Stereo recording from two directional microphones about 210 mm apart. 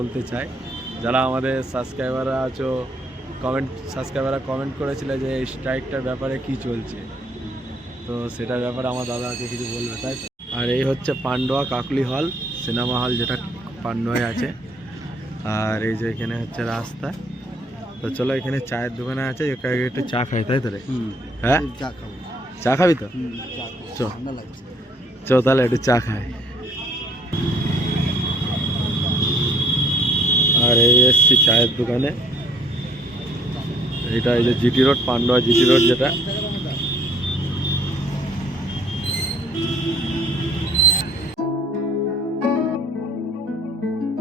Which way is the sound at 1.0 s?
5° right (ahead or behind).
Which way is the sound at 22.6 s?
15° left (ahead or behind).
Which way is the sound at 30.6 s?
5° left (ahead or behind).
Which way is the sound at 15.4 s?
15° left (ahead or behind).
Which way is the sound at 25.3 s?
10° left (ahead or behind).